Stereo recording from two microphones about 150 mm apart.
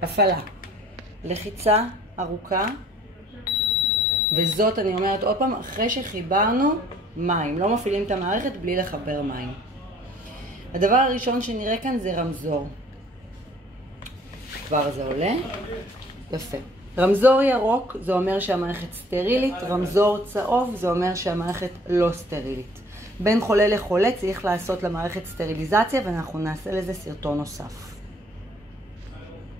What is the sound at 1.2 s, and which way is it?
A woman's voice, 45° right (ahead or behind).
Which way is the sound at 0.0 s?
90° right.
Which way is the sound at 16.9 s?
10° right (ahead or behind).